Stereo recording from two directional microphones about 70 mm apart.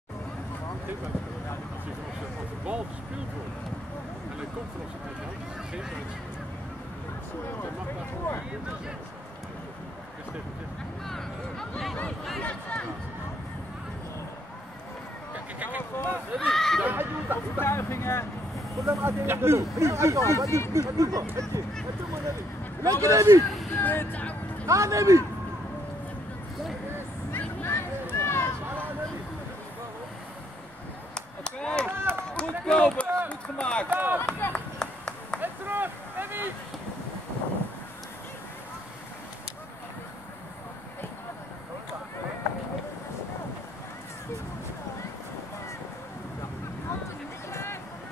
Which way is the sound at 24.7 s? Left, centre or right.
Right.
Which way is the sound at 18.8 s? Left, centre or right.
Right.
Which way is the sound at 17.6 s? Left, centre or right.
Left.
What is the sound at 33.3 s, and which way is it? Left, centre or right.
Run, centre.